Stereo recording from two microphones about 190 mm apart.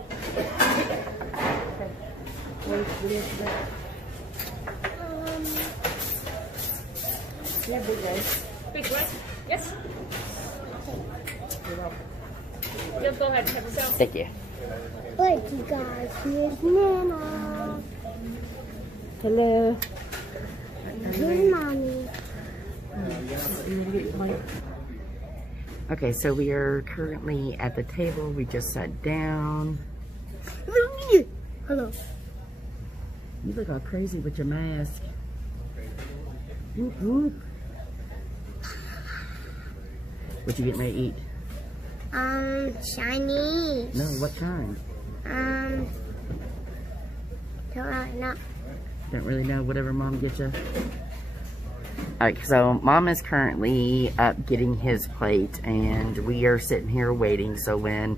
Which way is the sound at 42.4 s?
10° left (ahead or behind).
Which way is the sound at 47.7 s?
5° left (ahead or behind).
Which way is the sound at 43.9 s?
25° left (ahead or behind).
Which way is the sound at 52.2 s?
5° left (ahead or behind).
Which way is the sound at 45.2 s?
5° left (ahead or behind).